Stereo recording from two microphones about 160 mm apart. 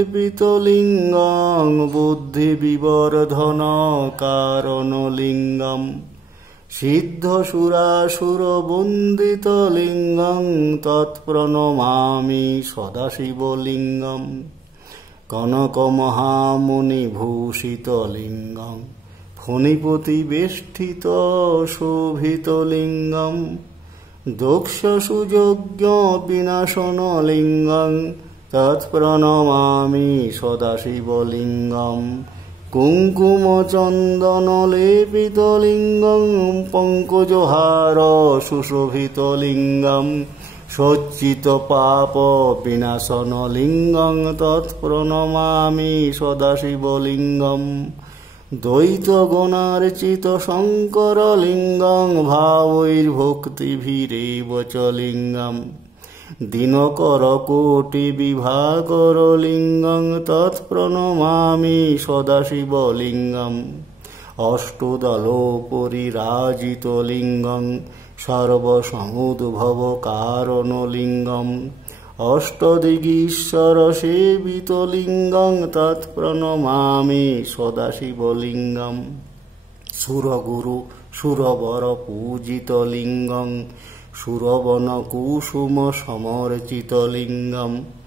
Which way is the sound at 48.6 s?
20° right (ahead or behind).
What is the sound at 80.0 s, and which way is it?
Speech, 15° right (ahead or behind).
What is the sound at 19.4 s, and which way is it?
Mantra, 15° right (ahead or behind).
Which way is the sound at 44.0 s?
20° right (ahead or behind).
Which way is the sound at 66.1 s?
15° right (ahead or behind).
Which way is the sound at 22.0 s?
15° right (ahead or behind).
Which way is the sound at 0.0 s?
20° right (ahead or behind).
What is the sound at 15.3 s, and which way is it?
Mantra, 20° right (ahead or behind).